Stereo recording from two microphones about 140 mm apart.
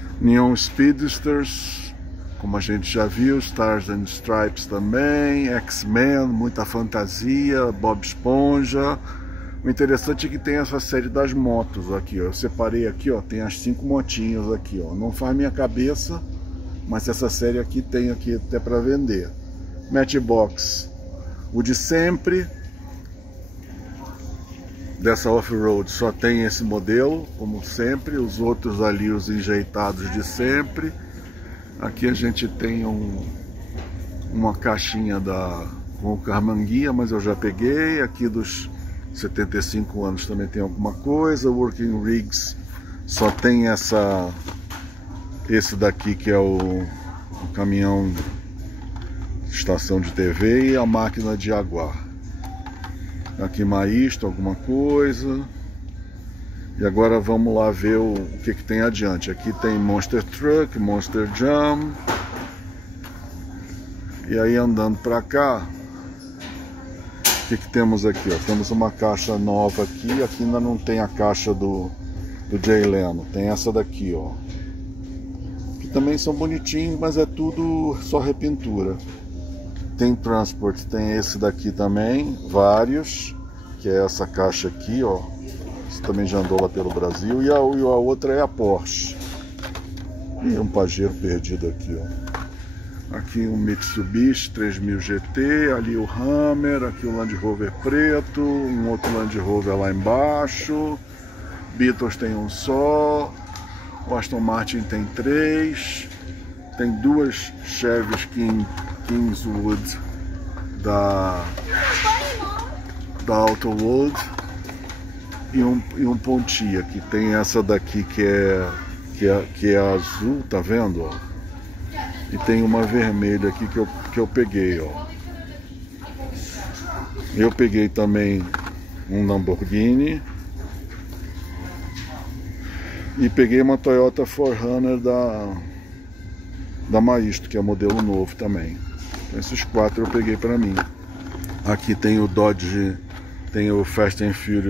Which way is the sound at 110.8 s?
15° right (ahead or behind).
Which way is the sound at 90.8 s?
20° right (ahead or behind).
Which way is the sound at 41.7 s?
15° right (ahead or behind).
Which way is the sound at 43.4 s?
15° right (ahead or behind).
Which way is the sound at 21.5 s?
20° right (ahead or behind).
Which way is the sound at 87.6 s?
5° left (ahead or behind).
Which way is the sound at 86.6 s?
20° left (ahead or behind).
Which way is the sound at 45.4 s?
10° right (ahead or behind).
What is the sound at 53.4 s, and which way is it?
Speech, 10° right (ahead or behind).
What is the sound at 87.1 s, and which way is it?
A man's voice, 10° right (ahead or behind).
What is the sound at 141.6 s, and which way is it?
Speech, 20° right (ahead or behind).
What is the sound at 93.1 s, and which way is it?
A man's voice, 15° right (ahead or behind).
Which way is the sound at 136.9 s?
5° right (ahead or behind).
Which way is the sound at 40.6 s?
5° left (ahead or behind).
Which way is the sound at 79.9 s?
10° right (ahead or behind).